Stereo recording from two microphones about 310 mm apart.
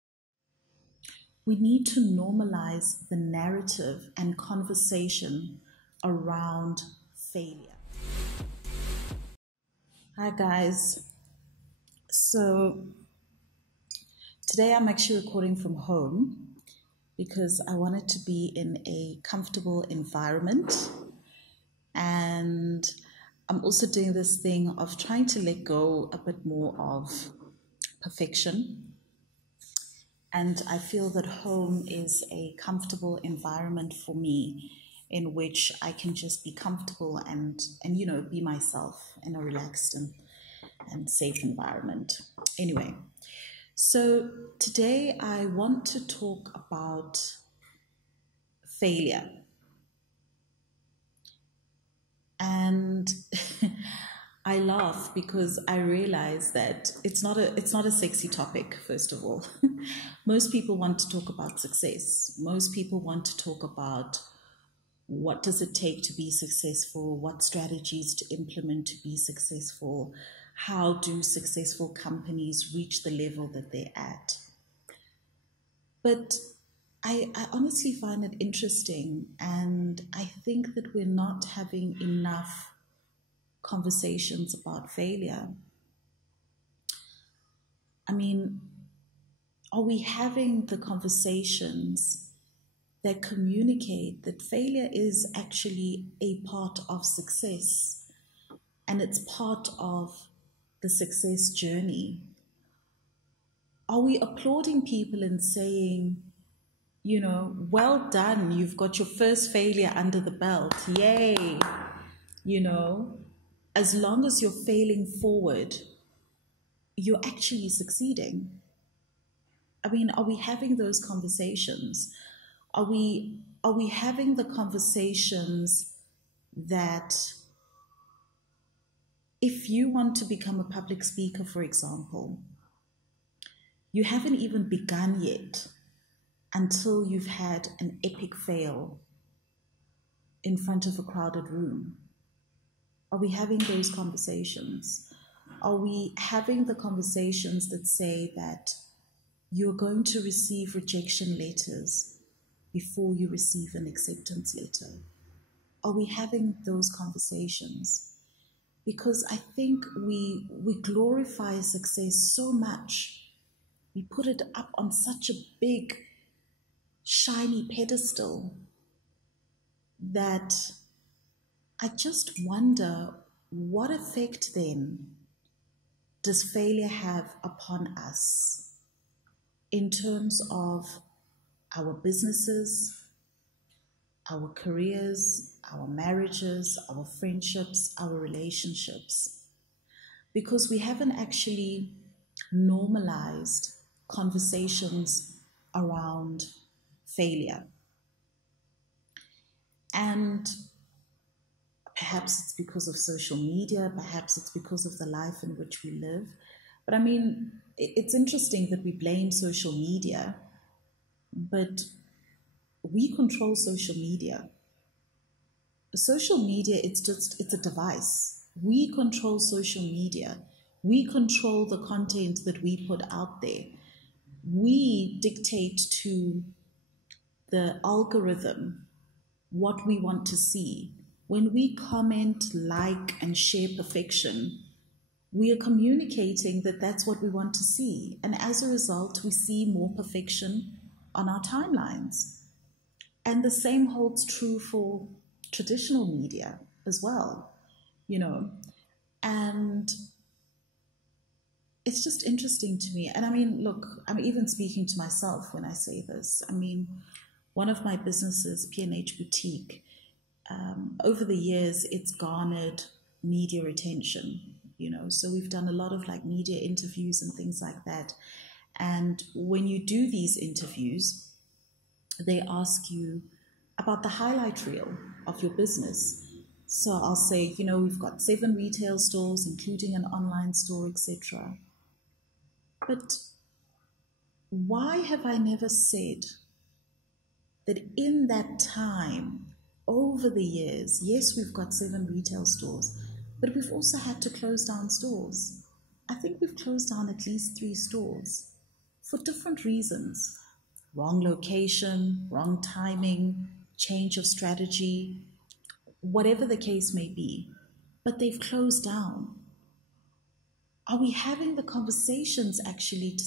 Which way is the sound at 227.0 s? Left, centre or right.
Right.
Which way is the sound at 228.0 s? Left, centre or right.
Right.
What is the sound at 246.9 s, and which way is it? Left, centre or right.
A woman's voice, right.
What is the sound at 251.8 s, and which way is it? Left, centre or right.
A woman's voice, right.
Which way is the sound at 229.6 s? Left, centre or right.
Right.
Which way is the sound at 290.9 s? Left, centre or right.
Right.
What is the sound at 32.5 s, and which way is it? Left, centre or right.
Speech, right.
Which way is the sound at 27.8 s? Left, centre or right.
Right.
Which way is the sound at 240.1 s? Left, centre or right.
Right.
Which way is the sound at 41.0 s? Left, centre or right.
Right.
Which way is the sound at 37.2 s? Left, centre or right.
Right.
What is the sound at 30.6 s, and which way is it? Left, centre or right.
A woman's voice, right.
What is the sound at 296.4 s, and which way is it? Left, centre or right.
A woman's voice, right.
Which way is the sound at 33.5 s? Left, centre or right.
Right.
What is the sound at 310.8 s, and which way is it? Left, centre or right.
A woman's voice, right.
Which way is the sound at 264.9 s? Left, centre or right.
Right.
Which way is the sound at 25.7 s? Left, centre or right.
Right.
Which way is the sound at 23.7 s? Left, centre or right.
Right.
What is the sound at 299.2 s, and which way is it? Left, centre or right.
A woman's voice, centre.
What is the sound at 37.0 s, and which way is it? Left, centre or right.
Speech, right.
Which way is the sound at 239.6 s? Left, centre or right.
Right.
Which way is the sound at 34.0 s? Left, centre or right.
Right.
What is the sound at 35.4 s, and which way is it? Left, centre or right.
Speech, right.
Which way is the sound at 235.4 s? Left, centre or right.
Right.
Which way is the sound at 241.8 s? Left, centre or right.
Right.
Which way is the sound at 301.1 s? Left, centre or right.
Right.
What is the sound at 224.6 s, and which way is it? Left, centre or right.
Speech, right.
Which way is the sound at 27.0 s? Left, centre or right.
Right.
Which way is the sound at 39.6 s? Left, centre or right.
Right.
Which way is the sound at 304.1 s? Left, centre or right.
Right.